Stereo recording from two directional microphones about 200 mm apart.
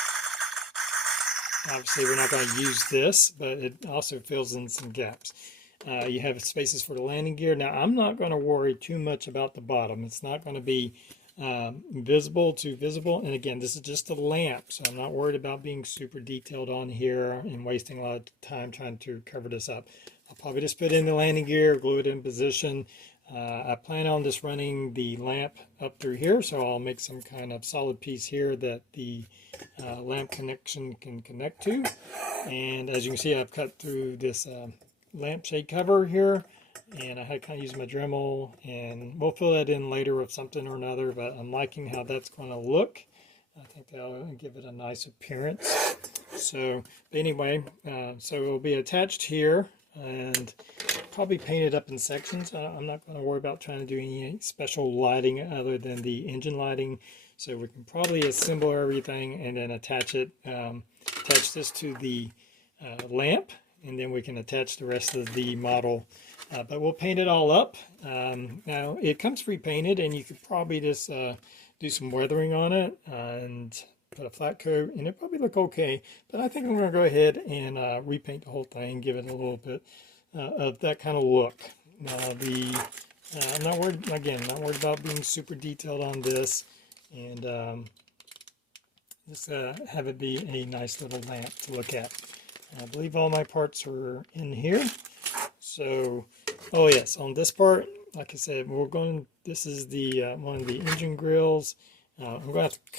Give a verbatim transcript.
Obviously, we're not going to use this, but it also fills in some gaps. Uh, you have spaces for the landing gear. Now, I'm not going to worry too much about the bottom. It's not going to be um, visible, too visible. And again, this is just a lamp, so I'm not worried about being super detailed on here and wasting a lot of time trying to cover this up. I'll probably just put in the landing gear, glue it in position. Uh, I plan on just running the lamp up through here, so I'll make some kind of solid piece here that the uh, lamp connection can connect to. And as you can see, I've cut through this uh, lampshade cover here, and I had kind of used my Dremel, and we'll fill that in later with something or another, but I'm liking how that's going to look. I think that'll give it a nice appearance. So anyway, uh, so it will be attached here and probably painted up in sections. I'm not going to worry about trying to do any special lighting other than the engine lighting. So we can probably assemble everything and then attach it, um, attach this to the uh, lamp, and then we can attach the rest of the model. Uh, but we'll paint it all up. Um, now it comes pre-painted, and you could probably just uh, do some weathering on it and put a flat coat, and it probably look okay. But I think I'm going to go ahead and uh, repaint the whole thing, give it a little bit uh, of that kind of look. Now the uh, I'm not worried again, not worried about being super detailed on this, and um, just uh, have it be a nice little lamp to look at. I believe all my parts are in here. So, oh yes, on this part, like I said, we're going. This is the uh, one of the engine grills. Uh, I'm going to have to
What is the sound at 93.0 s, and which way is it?
Speech, 45° left (ahead or behind).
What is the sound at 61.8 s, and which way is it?
Speech, 45° left (ahead or behind).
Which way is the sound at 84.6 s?
40° left (ahead or behind).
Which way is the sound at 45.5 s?
Centre (ahead or behind).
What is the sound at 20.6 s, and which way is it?
Speech, 45° left (ahead or behind).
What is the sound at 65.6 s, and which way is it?
Speech, 50° left (ahead or behind).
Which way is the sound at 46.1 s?
40° left (ahead or behind).